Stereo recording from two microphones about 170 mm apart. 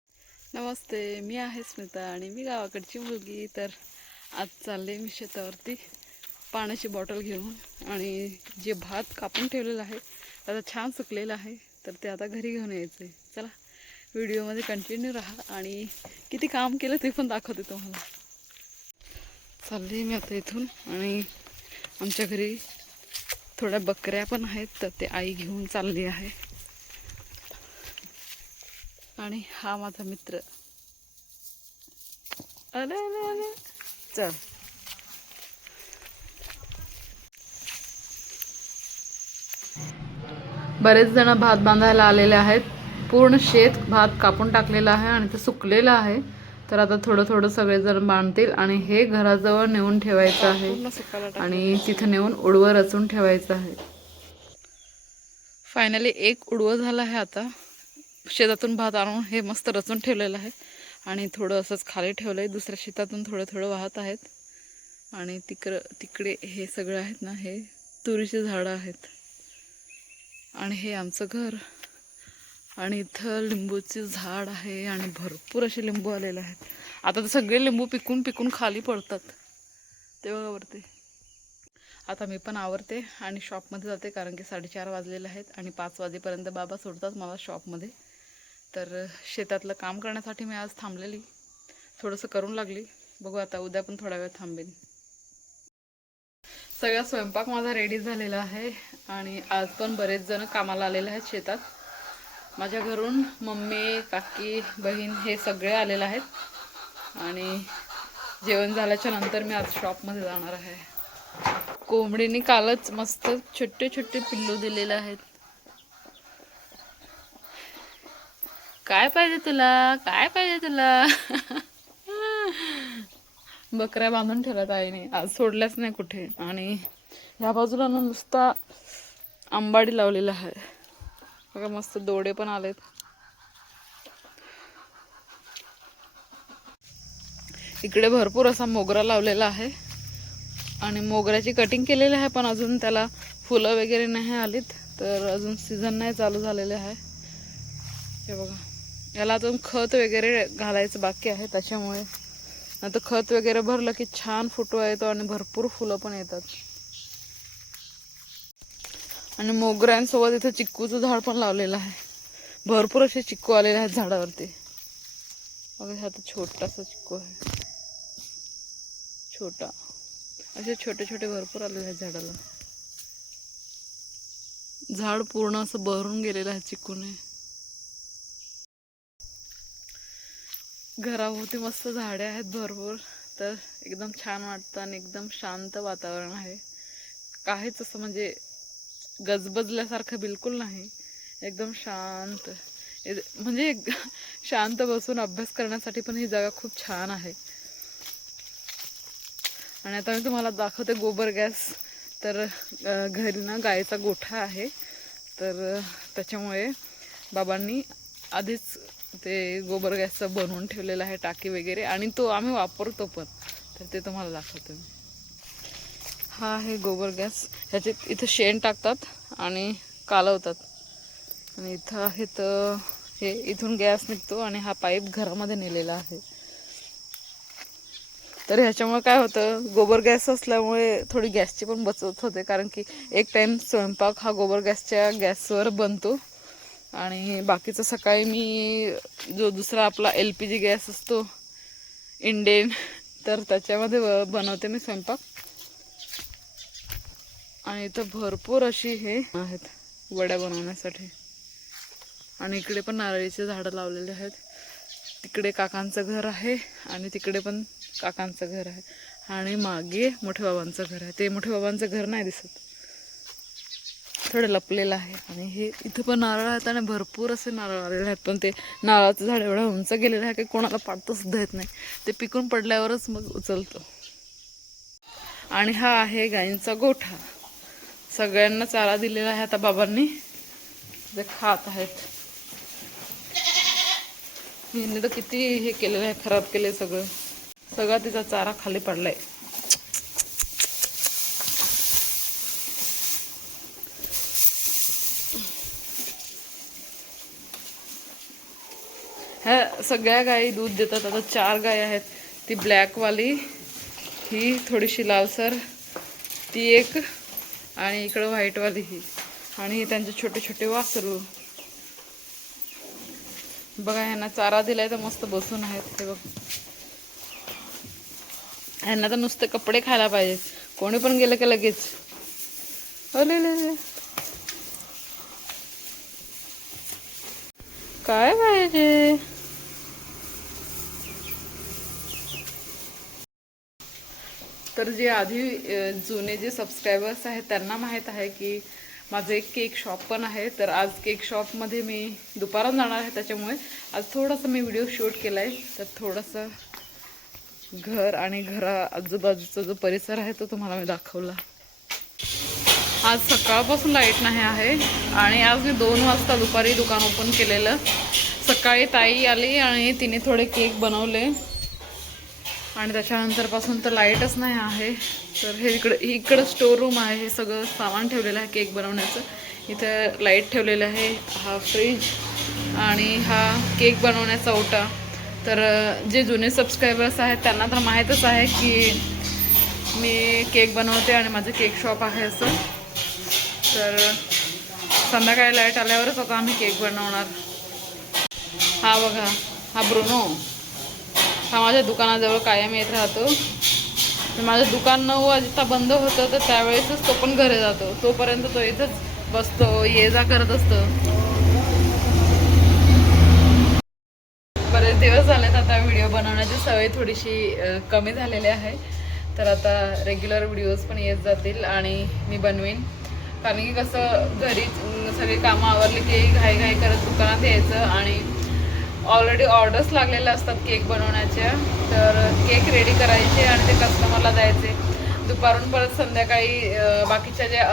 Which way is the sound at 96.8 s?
Centre (ahead or behind).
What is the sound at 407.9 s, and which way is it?
Speech, centre (ahead or behind).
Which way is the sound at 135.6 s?
25° left (ahead or behind).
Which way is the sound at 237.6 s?
15° left (ahead or behind).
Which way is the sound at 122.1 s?
Centre (ahead or behind).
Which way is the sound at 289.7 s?
Centre (ahead or behind).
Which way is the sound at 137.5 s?
10° left (ahead or behind).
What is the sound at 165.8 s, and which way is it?
Speech, centre (ahead or behind).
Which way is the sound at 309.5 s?
5° left (ahead or behind).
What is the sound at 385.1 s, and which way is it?
Speech, 5° left (ahead or behind).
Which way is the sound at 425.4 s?
Centre (ahead or behind).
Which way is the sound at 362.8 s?
10° left (ahead or behind).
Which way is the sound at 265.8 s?
25° left (ahead or behind).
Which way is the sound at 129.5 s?
15° left (ahead or behind).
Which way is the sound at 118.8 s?
Centre (ahead or behind).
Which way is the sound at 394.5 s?
5° left (ahead or behind).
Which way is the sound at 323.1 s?
10° left (ahead or behind).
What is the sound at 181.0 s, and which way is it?
Speech, centre (ahead or behind).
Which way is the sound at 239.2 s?
5° left (ahead or behind).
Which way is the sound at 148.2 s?
5° left (ahead or behind).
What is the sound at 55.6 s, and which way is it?
Speech, centre (ahead or behind).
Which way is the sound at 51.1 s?
10° left (ahead or behind).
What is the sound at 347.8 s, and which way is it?
Speech, 5° left (ahead or behind).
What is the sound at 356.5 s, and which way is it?
Speech, centre (ahead or behind).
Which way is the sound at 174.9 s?
Centre (ahead or behind).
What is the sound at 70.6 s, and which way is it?
Speech, centre (ahead or behind).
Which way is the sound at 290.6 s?
20° left (ahead or behind).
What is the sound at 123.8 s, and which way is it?
A woman's voice, 25° left (ahead or behind).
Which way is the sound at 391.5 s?
5° left (ahead or behind).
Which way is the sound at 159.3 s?
10° left (ahead or behind).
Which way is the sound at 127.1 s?
25° left (ahead or behind).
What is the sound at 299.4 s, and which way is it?
Speech, 15° left (ahead or behind).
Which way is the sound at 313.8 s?
5° right (ahead or behind).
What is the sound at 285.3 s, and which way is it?
Speech, centre (ahead or behind).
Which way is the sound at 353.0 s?
Centre (ahead or behind).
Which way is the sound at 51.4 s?
15° right (ahead or behind).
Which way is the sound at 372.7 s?
5° right (ahead or behind).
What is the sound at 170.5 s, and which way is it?
Speech, 5° left (ahead or behind).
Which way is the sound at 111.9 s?
5° right (ahead or behind).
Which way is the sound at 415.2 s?
Centre (ahead or behind).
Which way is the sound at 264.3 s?
15° left (ahead or behind).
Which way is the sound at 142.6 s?
10° left (ahead or behind).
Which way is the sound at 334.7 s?
10° left (ahead or behind).